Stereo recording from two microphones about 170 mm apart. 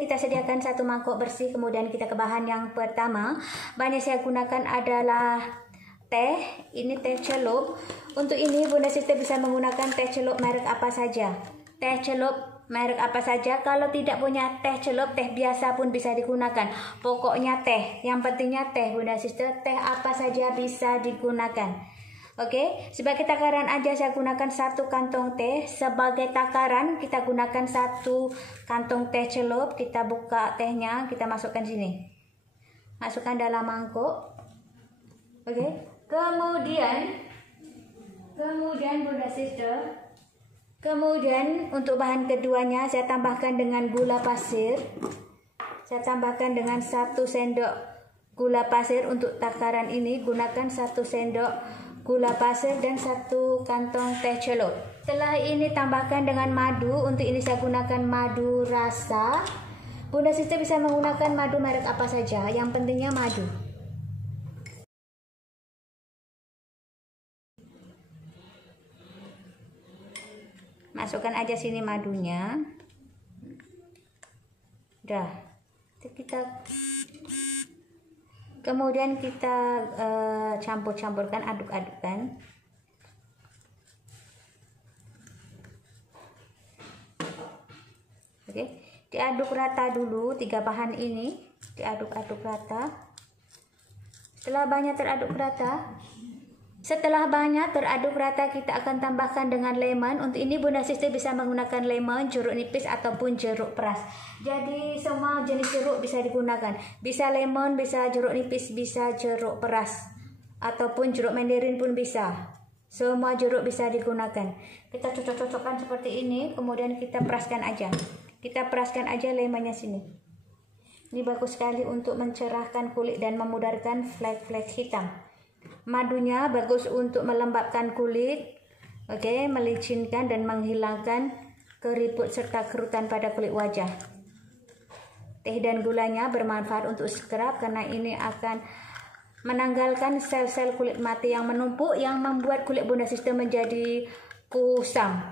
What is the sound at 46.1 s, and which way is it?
A woman's voice, 20° right (ahead or behind).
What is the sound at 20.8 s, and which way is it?
A woman's voice, 10° right (ahead or behind).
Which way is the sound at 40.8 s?
25° right (ahead or behind).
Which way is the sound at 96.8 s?
Centre (ahead or behind).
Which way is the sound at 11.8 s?
5° left (ahead or behind).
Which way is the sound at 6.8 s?
5° right (ahead or behind).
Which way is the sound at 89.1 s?
5° right (ahead or behind).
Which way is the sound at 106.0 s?
15° right (ahead or behind).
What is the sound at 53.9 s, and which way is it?
A woman's voice, centre (ahead or behind).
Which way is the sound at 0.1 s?
5° right (ahead or behind).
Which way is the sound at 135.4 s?
10° right (ahead or behind).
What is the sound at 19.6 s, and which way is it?
Speech, 15° right (ahead or behind).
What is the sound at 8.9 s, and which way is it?
Speech, 15° right (ahead or behind).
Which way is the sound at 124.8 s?
10° right (ahead or behind).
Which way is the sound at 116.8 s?
5° right (ahead or behind).